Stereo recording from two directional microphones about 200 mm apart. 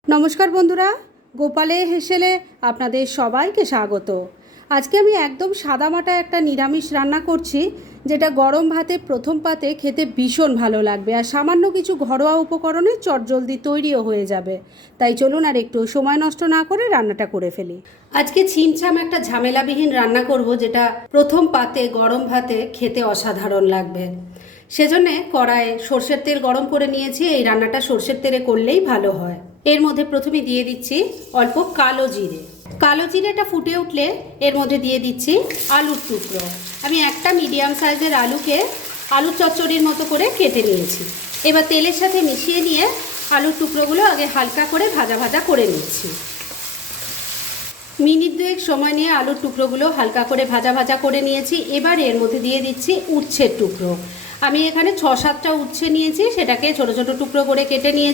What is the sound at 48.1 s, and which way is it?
A woman's voice, 35° left (ahead or behind).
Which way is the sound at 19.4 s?
35° left (ahead or behind).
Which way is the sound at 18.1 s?
35° left (ahead or behind).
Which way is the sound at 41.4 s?
40° left (ahead or behind).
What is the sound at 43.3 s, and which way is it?
Frying, 45° left (ahead or behind).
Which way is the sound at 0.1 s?
20° right (ahead or behind).